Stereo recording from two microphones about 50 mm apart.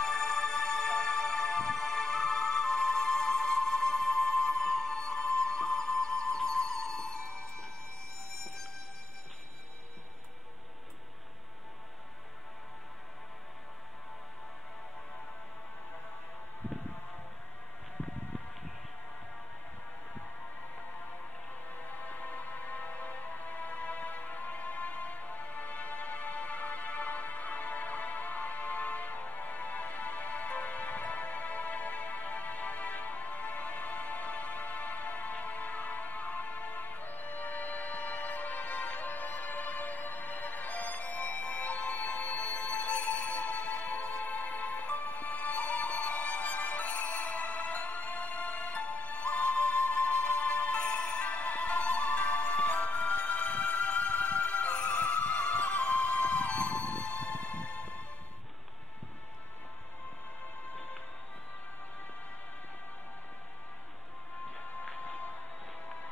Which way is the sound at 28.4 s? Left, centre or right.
Left.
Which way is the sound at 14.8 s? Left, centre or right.
Centre.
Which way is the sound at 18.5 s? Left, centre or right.
Centre.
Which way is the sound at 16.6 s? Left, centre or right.
Left.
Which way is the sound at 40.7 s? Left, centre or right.
Left.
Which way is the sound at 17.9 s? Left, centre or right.
Left.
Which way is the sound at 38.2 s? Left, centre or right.
Left.